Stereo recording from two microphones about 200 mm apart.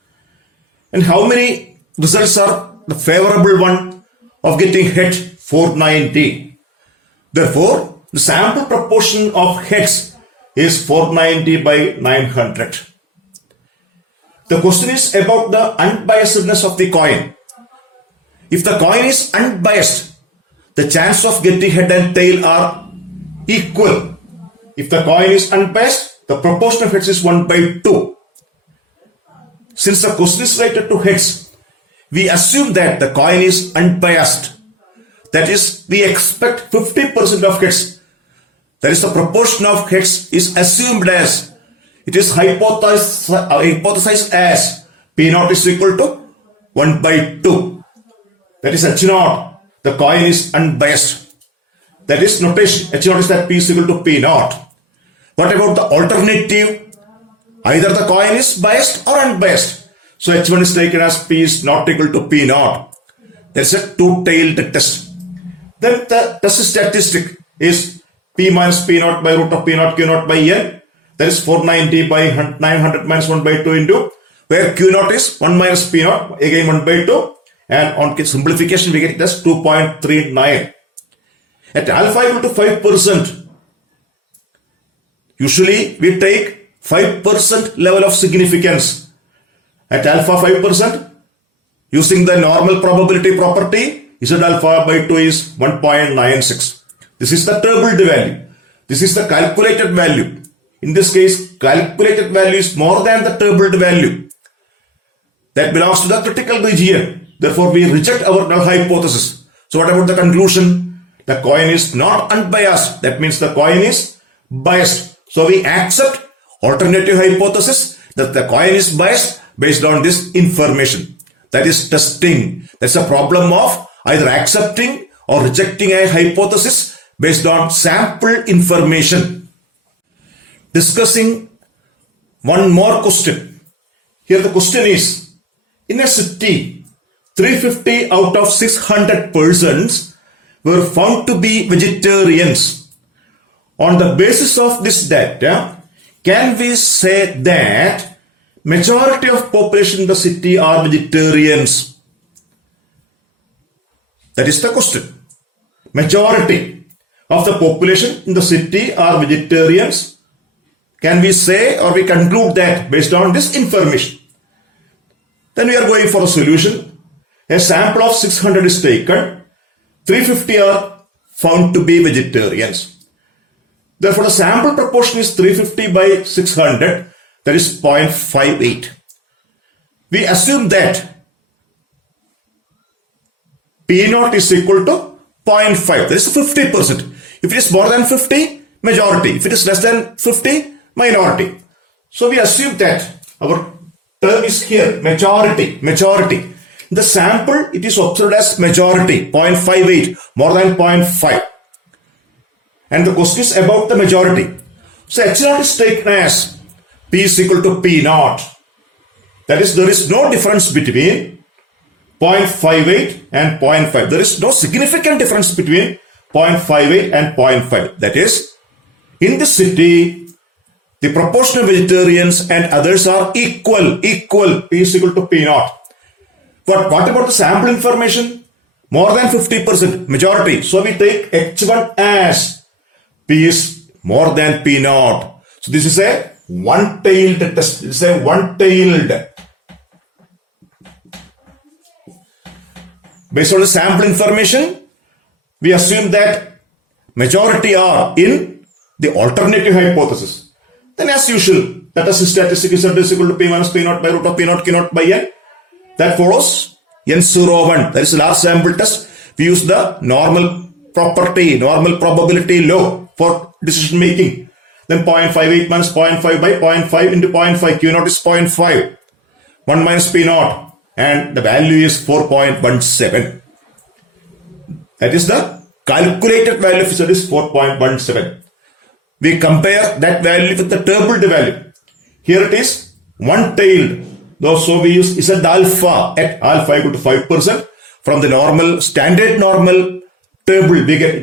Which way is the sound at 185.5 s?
50° right (ahead or behind).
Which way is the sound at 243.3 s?
45° right (ahead or behind).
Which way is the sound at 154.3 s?
55° right (ahead or behind).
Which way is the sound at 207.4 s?
50° right (ahead or behind).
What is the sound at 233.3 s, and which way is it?
Speech, 45° right (ahead or behind).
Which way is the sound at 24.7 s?
50° right (ahead or behind).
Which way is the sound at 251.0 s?
50° right (ahead or behind).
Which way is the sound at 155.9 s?
50° right (ahead or behind).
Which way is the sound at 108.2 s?
50° right (ahead or behind).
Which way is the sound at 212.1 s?
40° right (ahead or behind).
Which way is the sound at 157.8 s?
50° right (ahead or behind).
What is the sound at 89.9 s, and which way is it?
A man's voice, 50° right (ahead or behind).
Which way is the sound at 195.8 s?
50° right (ahead or behind).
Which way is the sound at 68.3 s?
50° right (ahead or behind).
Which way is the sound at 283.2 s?
45° right (ahead or behind).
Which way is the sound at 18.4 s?
55° right (ahead or behind).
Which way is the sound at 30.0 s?
45° right (ahead or behind).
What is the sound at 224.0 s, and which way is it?
Speech, 40° right (ahead or behind).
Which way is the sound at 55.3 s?
50° right (ahead or behind).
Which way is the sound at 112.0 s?
50° right (ahead or behind).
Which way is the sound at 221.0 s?
45° right (ahead or behind).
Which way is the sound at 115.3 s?
50° right (ahead or behind).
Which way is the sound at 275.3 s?
50° right (ahead or behind).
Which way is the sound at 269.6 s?
50° right (ahead or behind).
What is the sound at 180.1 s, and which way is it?
Speech, 50° right (ahead or behind).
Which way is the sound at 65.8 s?
50° right (ahead or behind).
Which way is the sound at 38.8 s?
50° right (ahead or behind).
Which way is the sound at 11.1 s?
50° right (ahead or behind).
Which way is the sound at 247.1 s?
45° right (ahead or behind).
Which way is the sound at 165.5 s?
55° right (ahead or behind).